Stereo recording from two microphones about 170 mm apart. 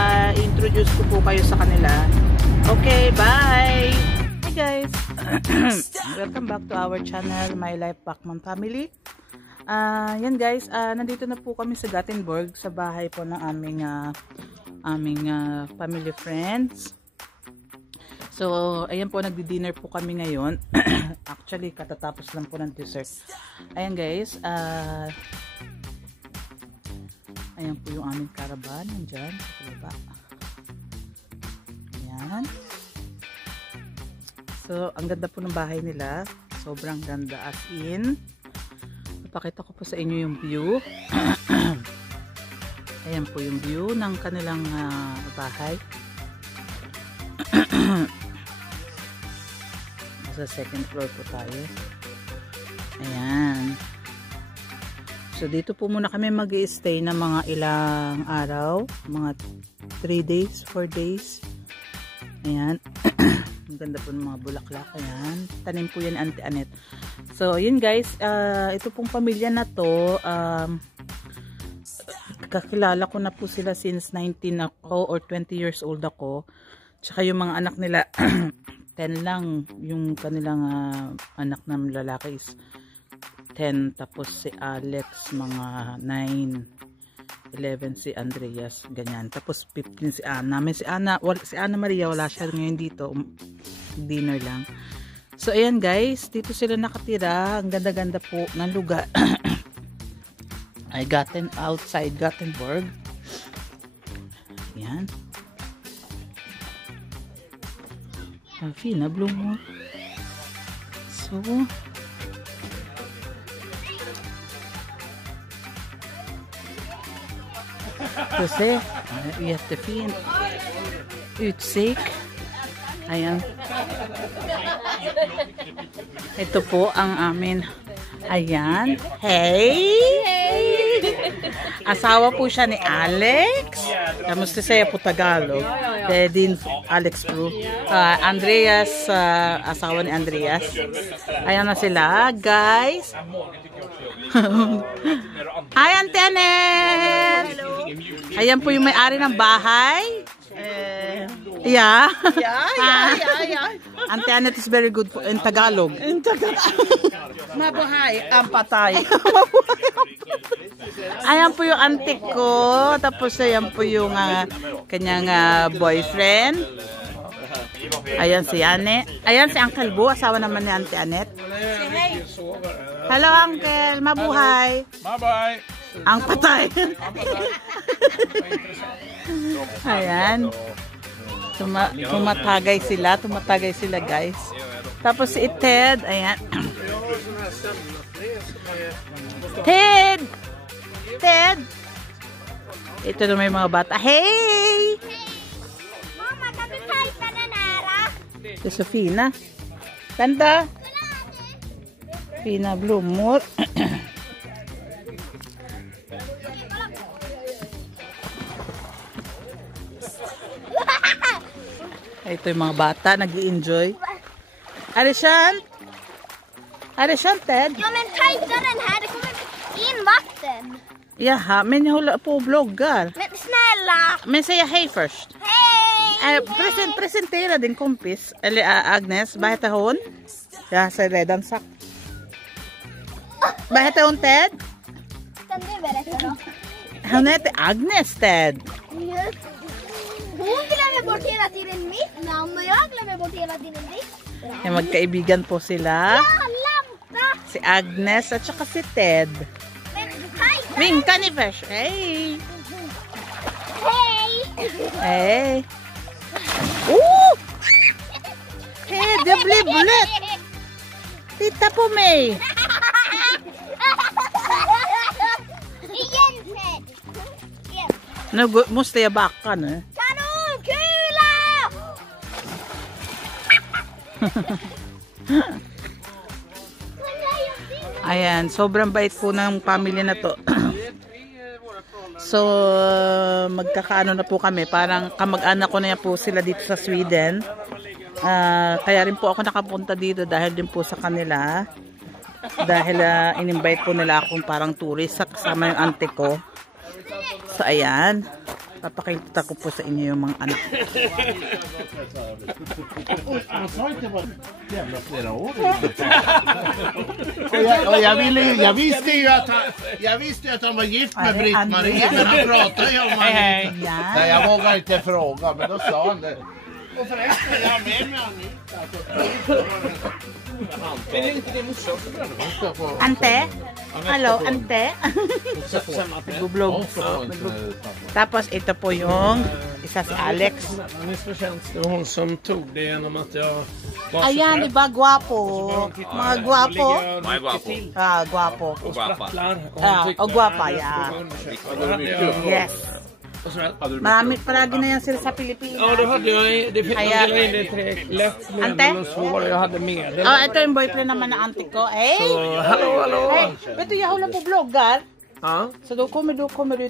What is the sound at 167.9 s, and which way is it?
Music, 5° right (ahead or behind).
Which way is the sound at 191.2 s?
15° left (ahead or behind).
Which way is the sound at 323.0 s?
10° right (ahead or behind).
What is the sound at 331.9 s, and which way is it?
Speech, 65° right (ahead or behind).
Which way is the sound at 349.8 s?
45° left (ahead or behind).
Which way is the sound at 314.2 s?
70° right (ahead or behind).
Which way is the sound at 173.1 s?
15° right (ahead or behind).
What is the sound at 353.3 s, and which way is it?
A woman's voice, 20° right (ahead or behind).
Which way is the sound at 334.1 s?
30° right (ahead or behind).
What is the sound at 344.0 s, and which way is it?
A woman's voice, 15° right (ahead or behind).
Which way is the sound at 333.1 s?
75° right (ahead or behind).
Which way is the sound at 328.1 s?
5° left (ahead or behind).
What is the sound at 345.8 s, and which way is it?
Speech, 45° right (ahead or behind).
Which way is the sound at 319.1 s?
60° right (ahead or behind).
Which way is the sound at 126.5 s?
5° right (ahead or behind).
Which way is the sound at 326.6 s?
Centre (ahead or behind).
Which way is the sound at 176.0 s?
15° right (ahead or behind).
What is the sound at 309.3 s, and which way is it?
Speech, 80° right.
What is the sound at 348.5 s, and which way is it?
A woman's voice, 5° left (ahead or behind).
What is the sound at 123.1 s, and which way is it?
Speech, 10° right (ahead or behind).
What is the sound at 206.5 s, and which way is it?
Music, 80° left.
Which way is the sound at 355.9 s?
25° right (ahead or behind).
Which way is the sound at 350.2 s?
5° right (ahead or behind).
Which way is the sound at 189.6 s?
5° left (ahead or behind).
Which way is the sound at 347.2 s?
50° right (ahead or behind).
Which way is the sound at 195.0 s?
Centre (ahead or behind).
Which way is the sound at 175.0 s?
Centre (ahead or behind).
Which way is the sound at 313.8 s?
20° right (ahead or behind).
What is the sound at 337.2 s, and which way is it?
A man's voice, centre (ahead or behind).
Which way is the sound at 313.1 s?
Centre (ahead or behind).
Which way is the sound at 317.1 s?
60° right (ahead or behind).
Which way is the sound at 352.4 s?
Centre (ahead or behind).